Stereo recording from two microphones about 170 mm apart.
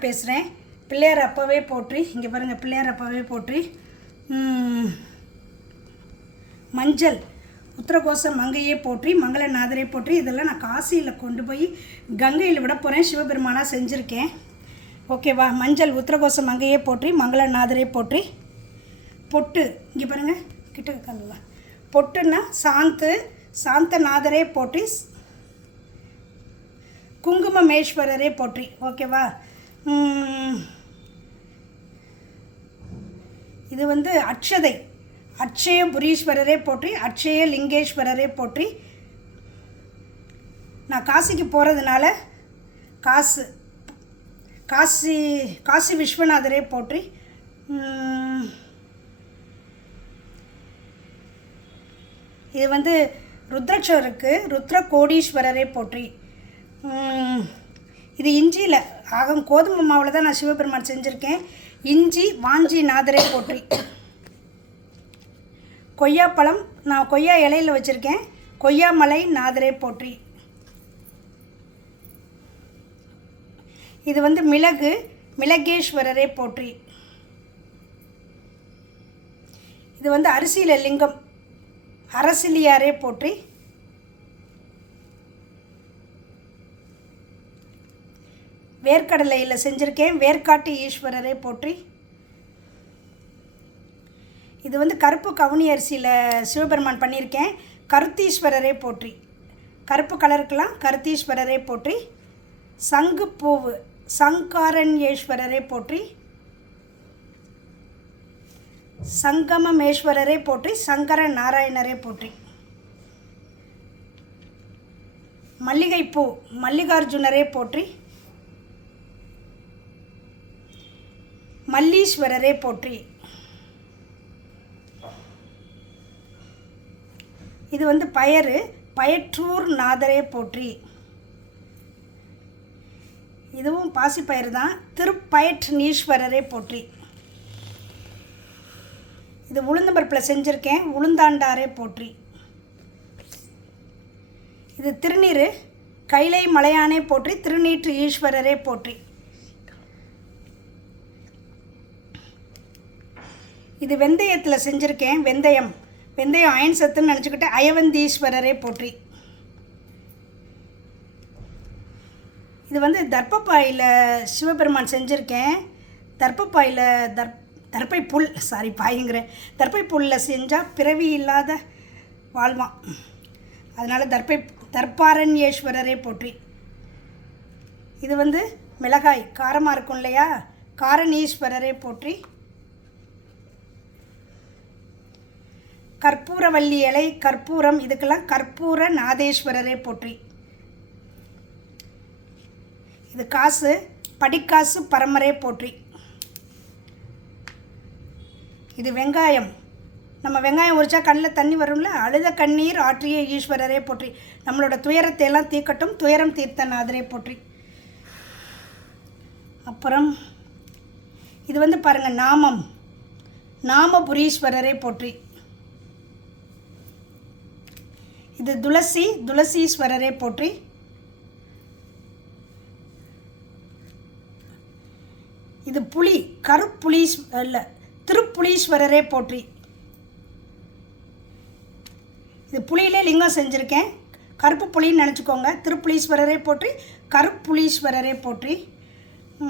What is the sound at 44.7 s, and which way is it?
A woman's voice, 50° right (ahead or behind).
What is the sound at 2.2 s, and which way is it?
A woman's voice, 60° right (ahead or behind).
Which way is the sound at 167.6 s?
45° right (ahead or behind).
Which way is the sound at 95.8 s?
45° right (ahead or behind).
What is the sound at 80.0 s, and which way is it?
A woman's voice, 55° right (ahead or behind).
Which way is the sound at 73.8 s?
50° right (ahead or behind).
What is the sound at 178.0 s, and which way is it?
A woman's voice, 45° right (ahead or behind).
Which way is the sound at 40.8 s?
45° right (ahead or behind).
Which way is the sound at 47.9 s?
45° right (ahead or behind).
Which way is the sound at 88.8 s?
45° right (ahead or behind).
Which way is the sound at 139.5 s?
40° right (ahead or behind).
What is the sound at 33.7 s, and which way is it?
A woman's voice, 45° right (ahead or behind).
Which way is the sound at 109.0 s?
45° right (ahead or behind).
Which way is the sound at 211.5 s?
45° right (ahead or behind).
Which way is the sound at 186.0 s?
50° right (ahead or behind).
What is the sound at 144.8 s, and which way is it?
A woman's voice, 50° right (ahead or behind).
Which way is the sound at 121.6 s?
45° right (ahead or behind).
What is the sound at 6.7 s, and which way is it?
A woman's voice, 55° right (ahead or behind).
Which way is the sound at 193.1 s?
45° right (ahead or behind).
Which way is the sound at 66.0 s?
55° right (ahead or behind).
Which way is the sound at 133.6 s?
45° right (ahead or behind).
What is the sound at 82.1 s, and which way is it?
A woman's voice, 50° right (ahead or behind).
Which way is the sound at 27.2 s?
45° right (ahead or behind).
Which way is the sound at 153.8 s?
50° right (ahead or behind).